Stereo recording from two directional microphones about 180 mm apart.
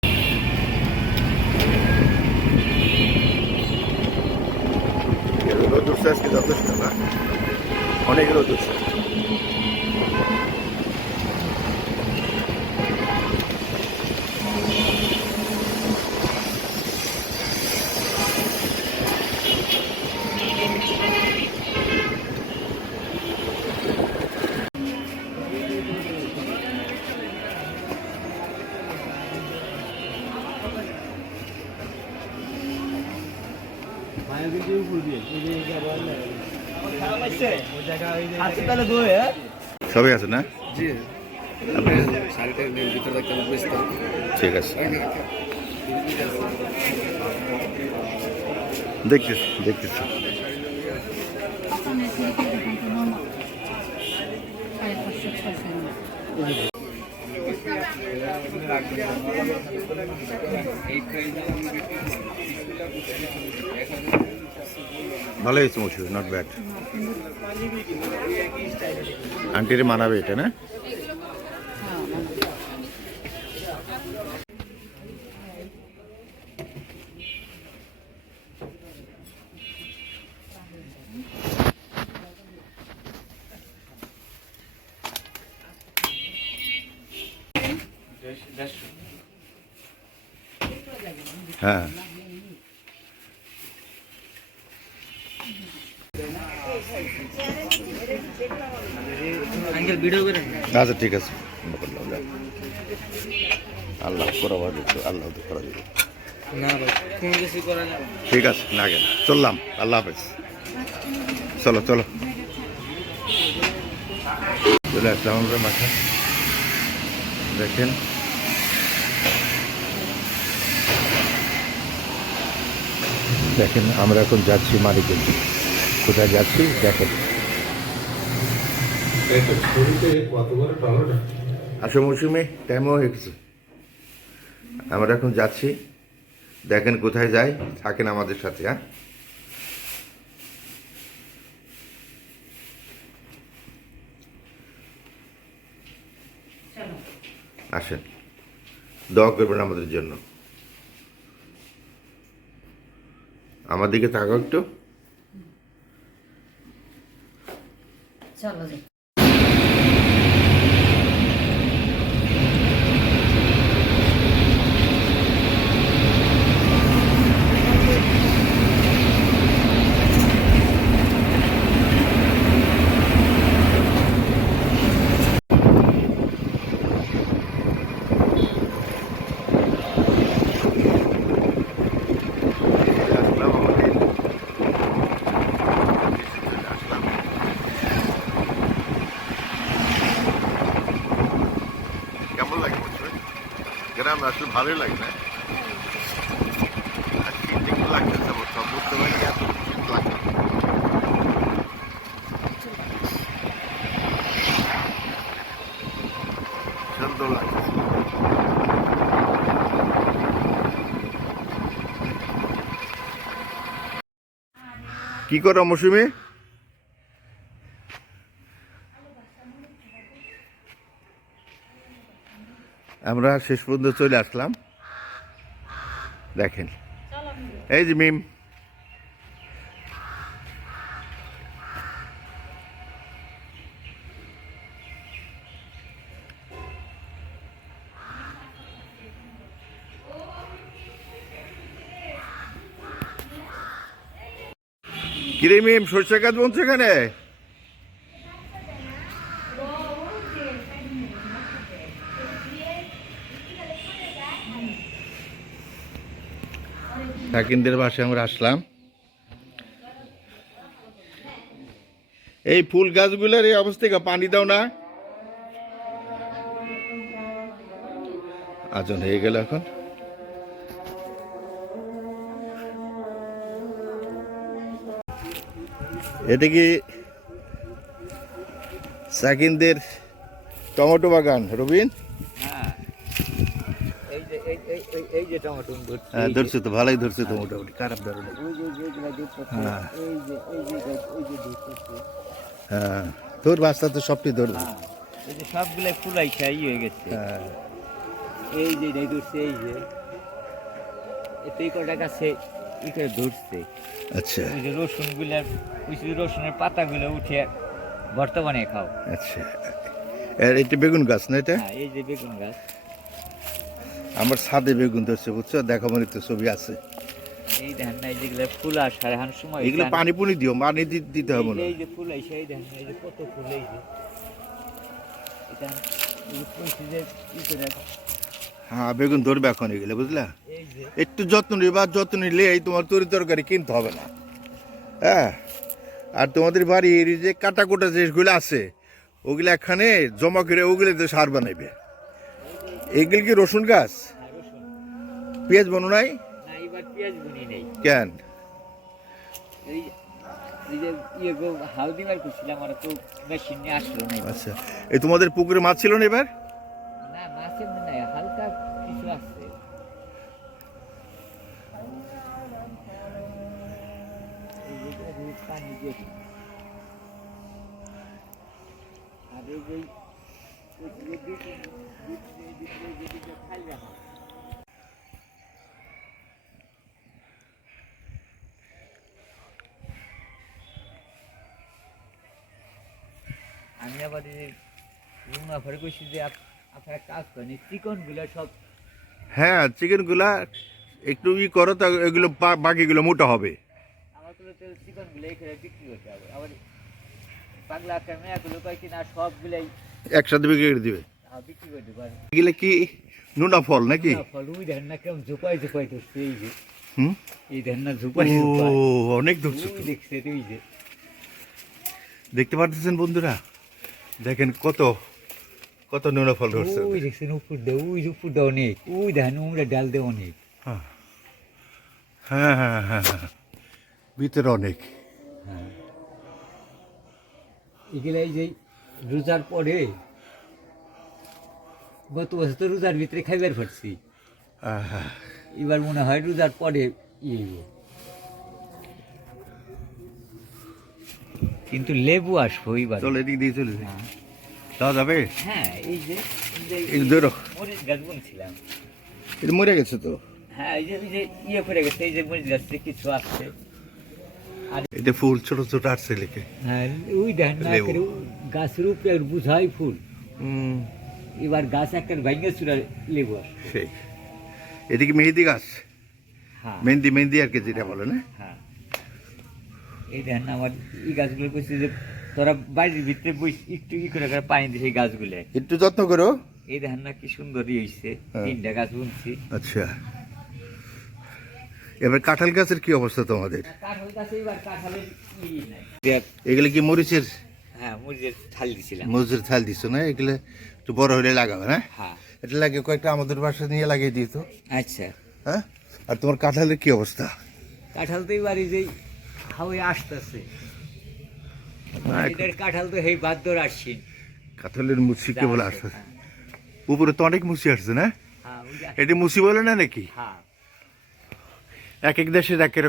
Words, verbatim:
রোদ উঠছে আজকে যথেষ্ট না, অনেক রোদ উঠছে। সবাই আছে না? জি, ঠিক আছে, দেখতেছি দেখতেছি। ভালো হয়েছে মশুর, নট ব্যাড। আন্টিরে মানাবে এটা না? হ্যাঁ, আচ্ছা ঠিক আছে, আল্লাহ করা যেত, আল্লাহ করা যেত, ঠিক আছে না কেন, চললাম, আল্লাহ হাফেজ, চলো চলো চলে আসলাম আমরা মাঠে। দেখেন দেখেন আমরা এখন যাচ্ছি মানিকগঞ্জ। কোথায় যাচ্ছি দেখেন। আসো মৌসুমে টাইমও হয়ে গেছে, আমরা এখন যাচ্ছি। দেখেন কোথায় যাই, থাকেন আমাদের সাথে। হ্যাঁ, আসেন, দোয়া করবেন আমাদের জন্য। আমার দিকে তাকাও একটু। চলো গ্রাম আসলে ভালোই লাগে না, শীত লাগতেছে, বুঝতে পারি এত শীত লাগে। সুন্দর লাগছে। কি করো মৌসুমী? আমরা শেষ পর্যন্ত চলে আসলাম। দেখেন এই যে মিম, কিরে মিম সরষে গাছ বলছে এখানে? সাকিনদের বাসায় আমরা আসলাম। এই ফুল গাছগুলোর এই অবস্থা, পানি দাও না। আজন হয়ে গেল এখন। এটা কি সাকিনদের টমেটো বাগান রবিন? ধরছো তো, ভালোই ধরছো তো, মোটামুটি খারাপ ধরো না। হ্যাঁ তোর বাস্তা তো সবটি ধরবো, সবগুলো ফুলাই খাই হয়ে গেছে। এই যে ধরছে, এই যে এতেই কটা গাছে ই করে ধরছে। আচ্ছা, ওই যে রসুন গুলা, ওই রসুনের পাতা গুলো উঠে ভর্তা বানিয়ে খাও। আচ্ছা, এটা বেগুন গাছ না? এটা এই যে বেগুন গাছ, আমার ছাদে বেগুন ধরছে, বুঝছো? দেখো মানে তো ছবি আছে। এই ধান নাই যেগুলো ফুল আসার হান সময়, এগুলো পানি পুনি দিও, পানি দিতে হবে না। এই যে ফুল আইছে, এই ধান, এই যে কত ফুল, এই যে এটা এই যে কইছে যে ই করে। হ্যাঁ বেগুন ধরবে এখন এগুলো, বুঝলা? একটু যত্ন নিবা, যত্ন নিলে এই তোমার তরি তরকারি কিনতে হবে না। হ্যাঁ, আর তোমাদের বাড়ির যে কাটা কোটা যেগুলো আছে ওগুলো এখানে জমা করে ওগুলো তো সার বানাইবে। এগুলো কি রসুন গাছ? পেঁয়াজ বনো নাই? কেন? আচ্ছা, এই তোমাদের পুকুরে মাছ ছিল না এবার? আমি আবার মুনাফার কইছি যে আপনারা কাজ করেন, চিকন গুলা সব। হ্যাঁ চিকেন গুলা একটু ই করো, তা এগুলো বাকিগুলো মোটা হবে। আমার তো চিকন গুলো এখানে বিক্রি করতে হবে, আবার পাগলা আকার মেয়াগুলো কয় কিনা সবগুলাই একসাথে বিক্রি করে দিবে। হ্যাঁ বিক্রি করে দেবো। এগুলো কি নুনা ফল নাকি? ফল ওই ধান না কেমন ঝোপাই ঝোপাই ধরছে, এই যে হুম এই ধান না ঝোপাই ঝোপাই অনেক ধরছে। দেখছে তুই যে দেখতে পাচ্ছেন বন্ধুরা, দেখেন কত কত নুনা ফল ধরছে। ওই দেখছেন উপর দে, ওই উপর দে অনেক, ওই ধান উমরা ডাল দে অনেক। হ্যাঁ হ্যাঁ হ্যাঁ হ্যাঁ ভিতরে অনেক। হ্যাঁ এগুলাই যে রোজার পরে, গত বছর তো রোজার ভিতরে খাইবার পারছি, এবার মনে হয় রোজার পরে ইয়ে। কিন্তু লেবু আসবো এইবার। চলো এদিক দিয়ে চলে যাওয়া যাবে। হ্যাঁ এই যে মরিচ গাছ বুনছিলাম, এটা মরে গেছে তো। হ্যাঁ এই যে ইয়ে করে গেছে, এই যে মরিচ গাছ কিছু আসছে। এটা ফুল ছোট ছোট আসছে লেখে। হ্যাঁ ওই ধান গাছের উপরে বুঝাই ফুল, এবার গাছ একটা ভাঙে চূড়া লেবু আসছে। এদিকে মেহেন্দি গাছ, মেহেন্দি মেহেন্দি আর কি যেটা বলে না। হ্যাঁ এই ধান আমার এই গাছগুলো কইছে যে তোরা বাড়ির ভিতরে একটু ই করে পানি দিয়ে সেই গাছগুলো একটু যত্ন করো। এই ধান না কি সুন্দর হয়েছে, তিনটা গাছ বুনছি। আচ্ছা এবার কাঁঠাল গাছের কি অবস্থা তোমাদের? এগুলো কি মরিচের? হ্যাঁ মরিচের থাল দিছিলাম। মরিচের থাল দিছো না? এগুলো একটু বড় হলে লাগাবে না? হ্যাঁ এটা লাগে কয়েকটা আমাদের বাসা নিয়ে লাগিয়ে দিত। আচ্ছা হ্যাঁ। আর তোমার কাঁঠালের কি অবস্থা? কাঁঠাল তো এবারে যে হাওয়ায় আসতেছে, কাঁঠাল তো এই ভাদ্র আসছে, কাঁঠালের মুচি কেবল আসছে। উপরে তো অনেক মুচি আসছে না? এটি মুচি বলে না নাকি? হ্যাঁ এক এক দেশের এক এক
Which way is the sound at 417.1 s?
35° right (ahead or behind).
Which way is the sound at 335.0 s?
15° left (ahead or behind).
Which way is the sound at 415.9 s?
10° right (ahead or behind).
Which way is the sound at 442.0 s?
20° right (ahead or behind).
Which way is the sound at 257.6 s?
10° left (ahead or behind).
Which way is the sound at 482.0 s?
10° left (ahead or behind).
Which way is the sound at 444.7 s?
10° left (ahead or behind).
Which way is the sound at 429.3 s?
45° right (ahead or behind).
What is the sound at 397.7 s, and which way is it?
Speech, centre (ahead or behind).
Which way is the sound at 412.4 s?
Centre (ahead or behind).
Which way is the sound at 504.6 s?
5° left (ahead or behind).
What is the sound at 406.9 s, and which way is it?
Speech, centre (ahead or behind).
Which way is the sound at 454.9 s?
5° left (ahead or behind).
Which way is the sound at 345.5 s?
10° left (ahead or behind).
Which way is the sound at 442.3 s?
5° right (ahead or behind).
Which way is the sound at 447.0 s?
15° left (ahead or behind).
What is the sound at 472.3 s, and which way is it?
A man's voice, 45° right (ahead or behind).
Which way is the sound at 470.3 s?
45° right (ahead or behind).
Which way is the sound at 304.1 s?
25° left (ahead or behind).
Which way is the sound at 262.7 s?
20° left (ahead or behind).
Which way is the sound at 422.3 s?
5° right (ahead or behind).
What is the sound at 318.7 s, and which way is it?
Speech, 5° right (ahead or behind).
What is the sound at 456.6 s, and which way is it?
Speech, 40° right (ahead or behind).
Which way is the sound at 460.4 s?
15° left (ahead or behind).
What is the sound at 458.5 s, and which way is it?
A man's voice, 45° right (ahead or behind).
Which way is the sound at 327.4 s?
5° right (ahead or behind).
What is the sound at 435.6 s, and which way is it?
A man's voice, 60° right (ahead or behind).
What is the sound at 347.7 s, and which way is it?
A man's voice, 5° left (ahead or behind).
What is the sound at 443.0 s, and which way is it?
Speech, 10° left (ahead or behind).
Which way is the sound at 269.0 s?
85° left.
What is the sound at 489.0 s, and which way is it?
Speech, 10° left (ahead or behind).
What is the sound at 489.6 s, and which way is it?
Speech, 10° left (ahead or behind).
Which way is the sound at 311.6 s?
40° right (ahead or behind).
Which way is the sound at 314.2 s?
5° left (ahead or behind).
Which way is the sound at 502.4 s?
30° left (ahead or behind).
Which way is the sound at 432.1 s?
50° right (ahead or behind).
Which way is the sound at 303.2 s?
25° right (ahead or behind).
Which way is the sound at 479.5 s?
10° left (ahead or behind).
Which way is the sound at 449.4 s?
30° left (ahead or behind).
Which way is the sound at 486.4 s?
5° left (ahead or behind).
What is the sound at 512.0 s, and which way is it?
Speech, centre (ahead or behind).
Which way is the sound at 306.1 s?
Centre (ahead or behind).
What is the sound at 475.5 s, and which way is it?
Speech, 10° left (ahead or behind).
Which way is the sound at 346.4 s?
50° right (ahead or behind).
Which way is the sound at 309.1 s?
25° left (ahead or behind).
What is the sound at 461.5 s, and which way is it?
A man's voice, 50° right (ahead or behind).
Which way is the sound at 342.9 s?
15° left (ahead or behind).